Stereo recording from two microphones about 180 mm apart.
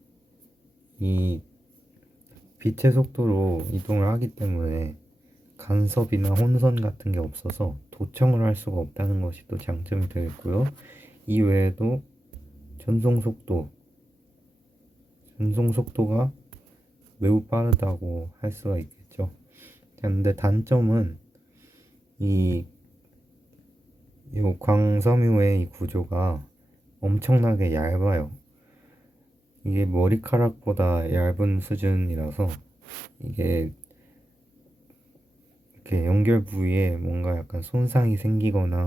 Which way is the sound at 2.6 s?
15° right (ahead or behind).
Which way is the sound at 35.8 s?
10° right (ahead or behind).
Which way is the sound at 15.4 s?
15° right (ahead or behind).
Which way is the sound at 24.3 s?
15° right (ahead or behind).